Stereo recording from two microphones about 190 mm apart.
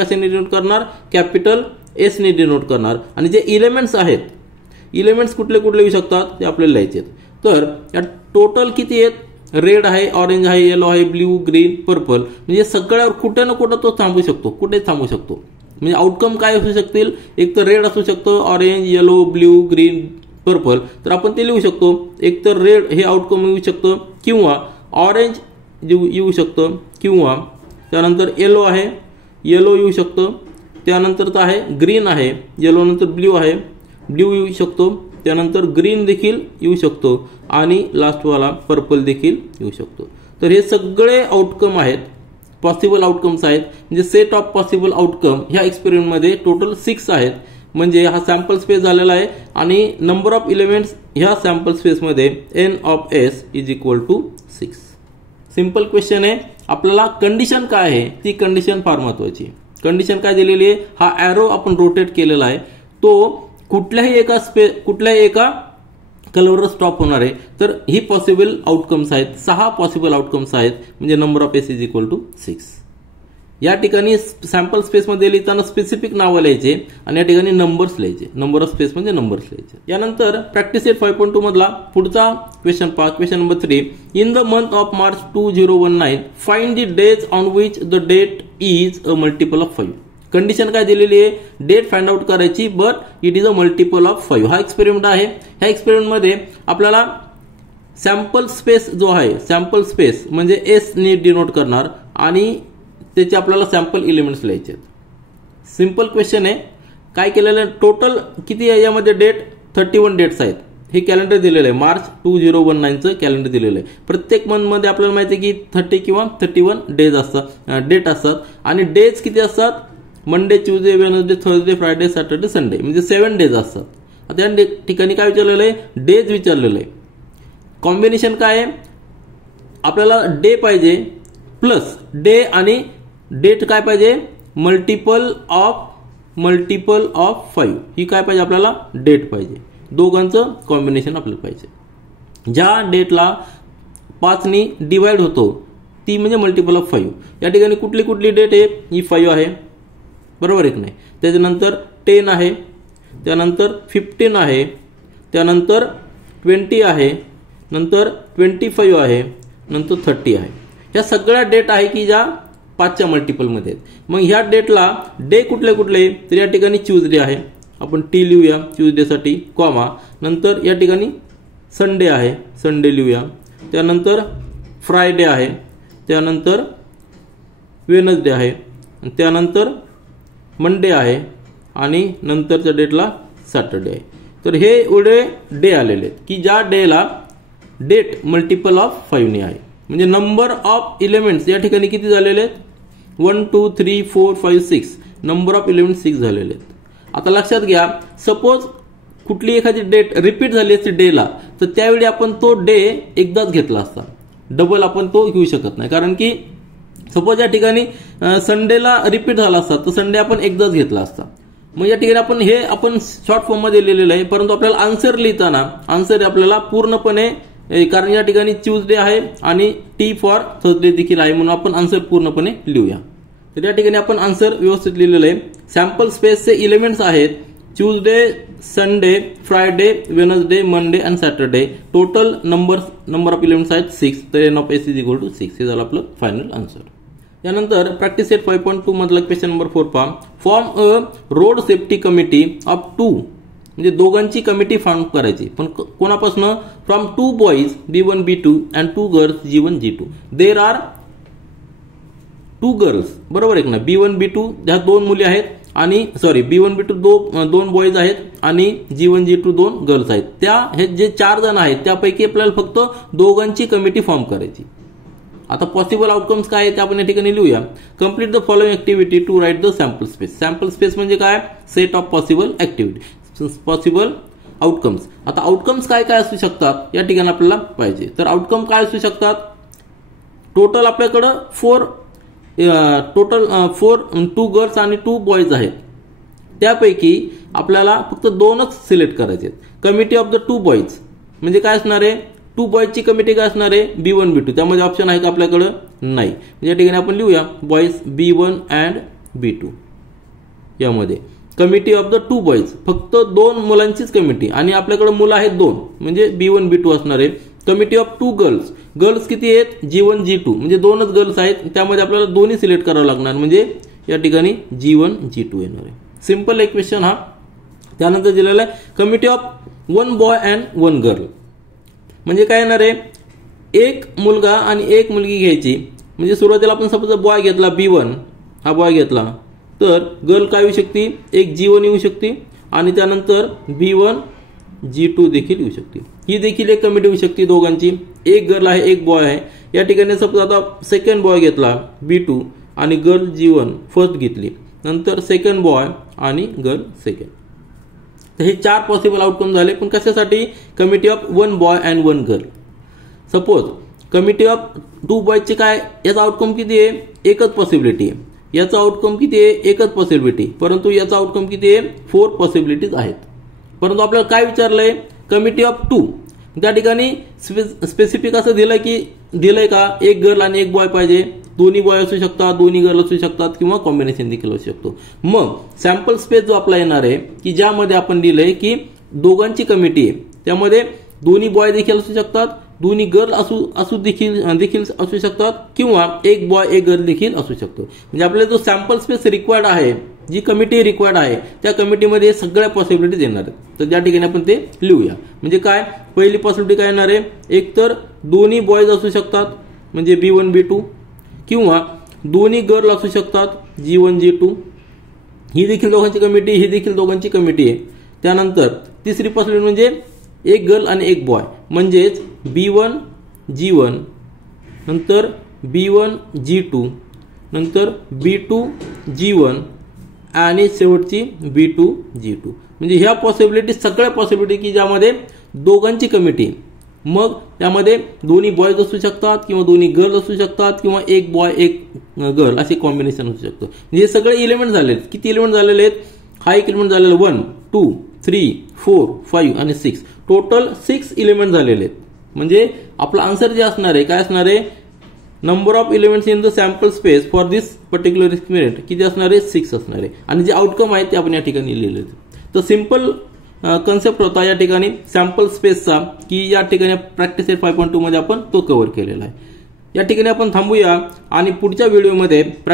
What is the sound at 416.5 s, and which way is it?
A man's voice, 60° right (ahead or behind).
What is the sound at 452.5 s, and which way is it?
Speech, 50° right (ahead or behind).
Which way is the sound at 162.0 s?
50° right (ahead or behind).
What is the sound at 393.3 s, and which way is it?
Speech, 50° right (ahead or behind).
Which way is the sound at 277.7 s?
50° right (ahead or behind).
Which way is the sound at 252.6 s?
55° right (ahead or behind).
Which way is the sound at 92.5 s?
55° right (ahead or behind).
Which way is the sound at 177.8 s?
55° right (ahead or behind).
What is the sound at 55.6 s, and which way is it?
Speech, 45° right (ahead or behind).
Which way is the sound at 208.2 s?
55° right (ahead or behind).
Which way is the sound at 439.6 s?
50° right (ahead or behind).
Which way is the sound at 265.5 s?
55° right (ahead or behind).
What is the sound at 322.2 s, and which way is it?
Speech, 55° right (ahead or behind).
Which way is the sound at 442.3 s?
45° right (ahead or behind).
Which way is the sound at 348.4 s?
50° right (ahead or behind).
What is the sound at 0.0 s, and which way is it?
A man's voice, 60° right (ahead or behind).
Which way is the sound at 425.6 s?
55° right (ahead or behind).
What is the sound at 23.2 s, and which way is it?
Speech, 60° right (ahead or behind).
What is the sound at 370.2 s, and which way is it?
A man's voice, 50° right (ahead or behind).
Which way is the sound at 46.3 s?
55° right (ahead or behind).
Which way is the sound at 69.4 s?
50° right (ahead or behind).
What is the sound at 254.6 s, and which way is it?
Speech, 55° right (ahead or behind).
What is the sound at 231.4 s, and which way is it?
Speech, 50° right (ahead or behind).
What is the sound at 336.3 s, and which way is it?
A man's voice, 50° right (ahead or behind).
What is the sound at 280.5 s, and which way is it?
Speech, 55° right (ahead or behind).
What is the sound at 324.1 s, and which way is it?
A man's voice, 60° right (ahead or behind).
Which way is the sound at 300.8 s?
60° right (ahead or behind).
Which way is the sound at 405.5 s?
55° right (ahead or behind).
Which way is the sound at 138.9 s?
55° right (ahead or behind).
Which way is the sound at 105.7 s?
50° right (ahead or behind).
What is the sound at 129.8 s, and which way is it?
A man's voice, 55° right (ahead or behind).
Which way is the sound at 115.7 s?
50° right (ahead or behind).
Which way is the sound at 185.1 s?
55° right (ahead or behind).